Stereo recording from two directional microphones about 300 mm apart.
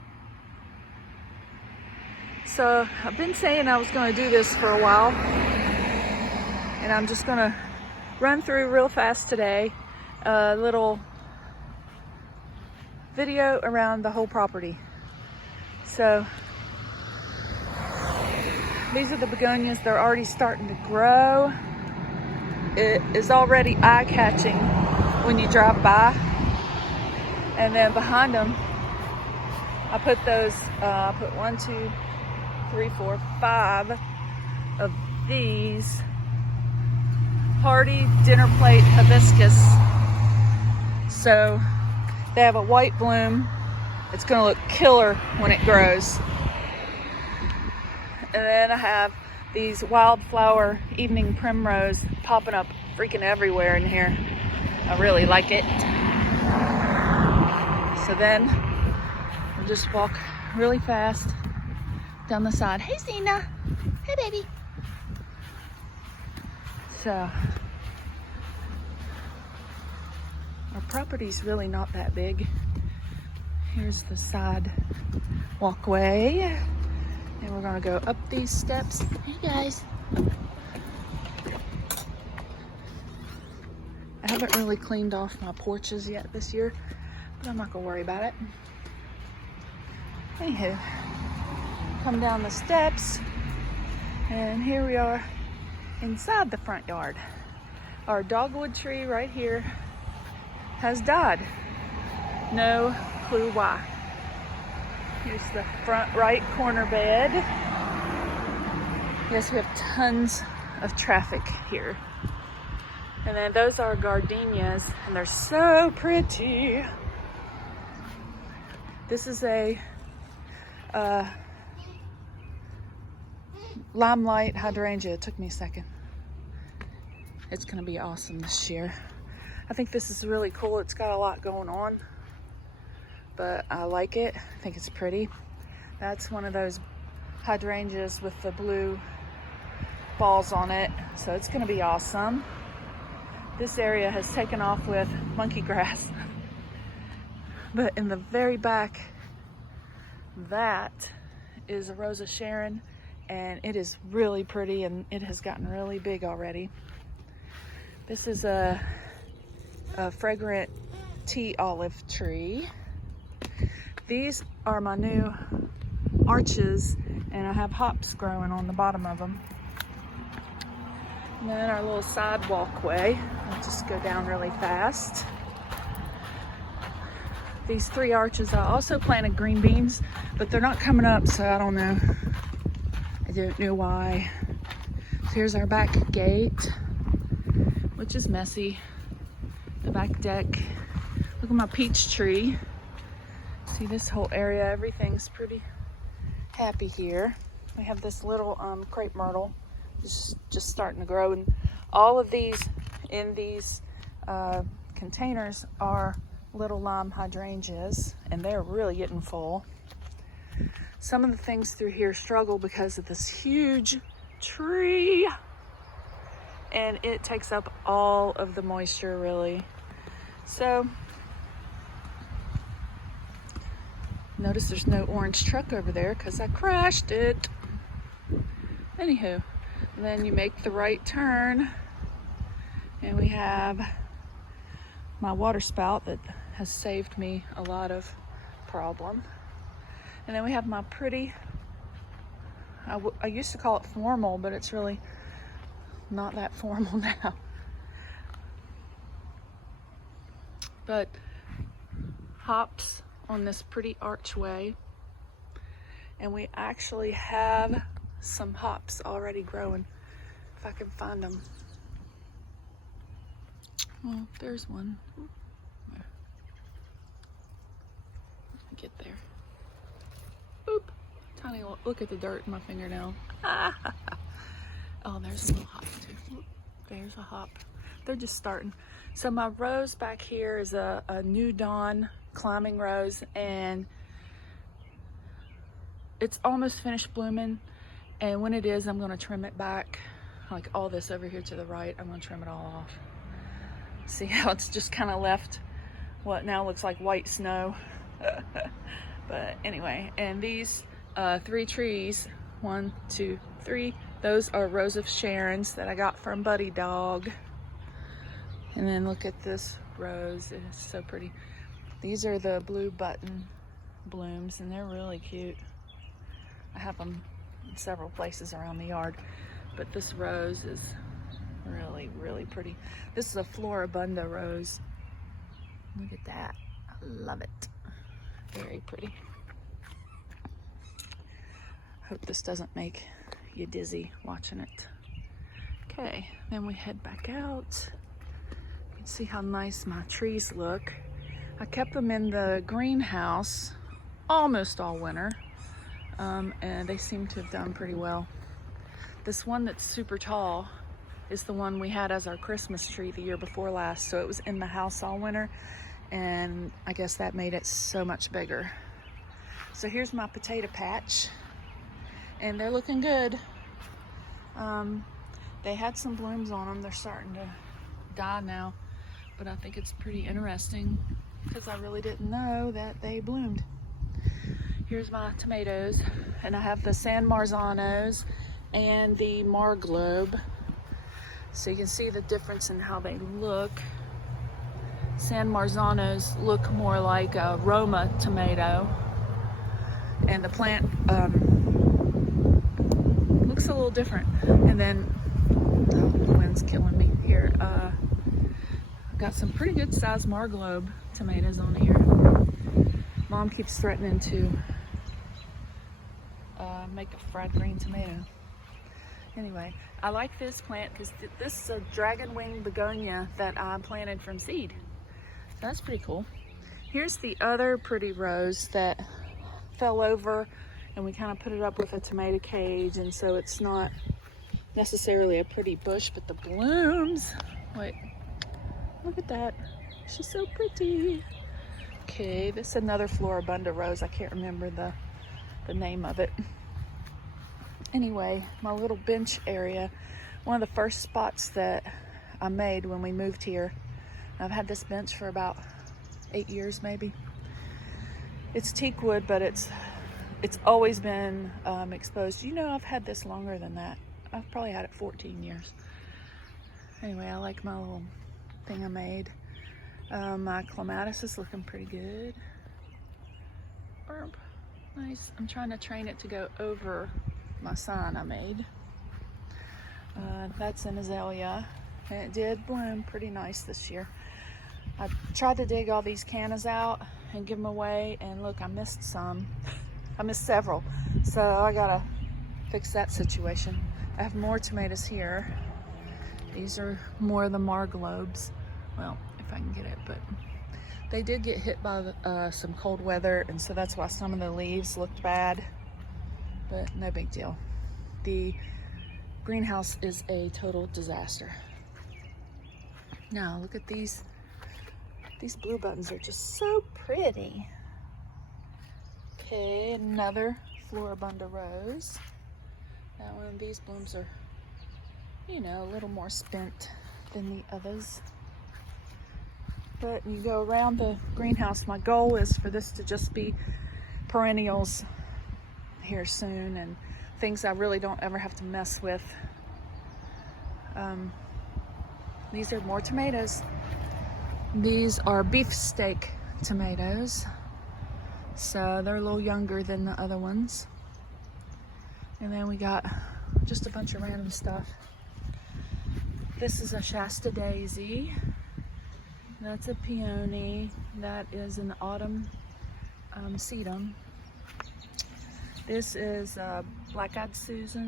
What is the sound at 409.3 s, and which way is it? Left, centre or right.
A woman's voice, centre.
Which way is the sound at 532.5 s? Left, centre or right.
Centre.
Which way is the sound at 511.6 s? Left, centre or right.
Centre.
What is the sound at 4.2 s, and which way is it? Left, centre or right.
Speech, right.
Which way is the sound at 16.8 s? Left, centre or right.
Centre.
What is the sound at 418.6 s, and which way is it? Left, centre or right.
A woman's voice, centre.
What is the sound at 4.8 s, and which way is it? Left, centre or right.
Speech, centre.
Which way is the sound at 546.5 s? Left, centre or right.
Centre.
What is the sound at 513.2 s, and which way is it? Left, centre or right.
Speech, centre.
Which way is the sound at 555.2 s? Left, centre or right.
Centre.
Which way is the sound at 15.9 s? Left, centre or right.
Centre.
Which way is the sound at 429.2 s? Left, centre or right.
Centre.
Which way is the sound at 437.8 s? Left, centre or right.
Centre.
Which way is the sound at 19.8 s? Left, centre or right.
Centre.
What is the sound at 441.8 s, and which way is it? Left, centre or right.
Speech, centre.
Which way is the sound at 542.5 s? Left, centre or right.
Centre.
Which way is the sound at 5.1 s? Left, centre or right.
Right.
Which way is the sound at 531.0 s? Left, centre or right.
Centre.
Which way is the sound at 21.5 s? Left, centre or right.
Right.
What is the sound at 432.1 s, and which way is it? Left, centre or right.
Speech, centre.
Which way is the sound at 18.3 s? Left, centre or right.
Right.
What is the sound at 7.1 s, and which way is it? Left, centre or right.
Speech, centre.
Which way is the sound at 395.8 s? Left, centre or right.
Centre.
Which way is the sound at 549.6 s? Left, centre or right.
Centre.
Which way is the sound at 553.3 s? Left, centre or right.
Centre.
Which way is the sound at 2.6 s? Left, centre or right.
Centre.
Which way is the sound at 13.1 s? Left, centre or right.
Centre.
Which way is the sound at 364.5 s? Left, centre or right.
Centre.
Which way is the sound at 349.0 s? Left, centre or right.
Centre.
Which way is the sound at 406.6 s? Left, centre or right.
Centre.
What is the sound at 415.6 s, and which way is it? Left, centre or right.
A woman's voice, centre.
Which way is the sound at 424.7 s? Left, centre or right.
Right.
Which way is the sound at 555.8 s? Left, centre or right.
Centre.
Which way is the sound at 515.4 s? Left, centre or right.
Centre.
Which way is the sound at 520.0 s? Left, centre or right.
Centre.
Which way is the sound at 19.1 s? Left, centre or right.
Right.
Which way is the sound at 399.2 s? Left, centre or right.
Centre.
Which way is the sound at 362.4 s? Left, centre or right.
Centre.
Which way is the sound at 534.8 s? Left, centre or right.
Centre.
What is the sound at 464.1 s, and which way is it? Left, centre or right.
Speech, centre.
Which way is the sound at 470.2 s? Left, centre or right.
Centre.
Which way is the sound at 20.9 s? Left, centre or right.
Centre.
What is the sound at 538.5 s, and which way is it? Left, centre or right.
A woman's voice, centre.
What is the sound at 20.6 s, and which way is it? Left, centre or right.
Speech, right.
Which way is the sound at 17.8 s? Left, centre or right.
Centre.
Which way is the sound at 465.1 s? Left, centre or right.
Centre.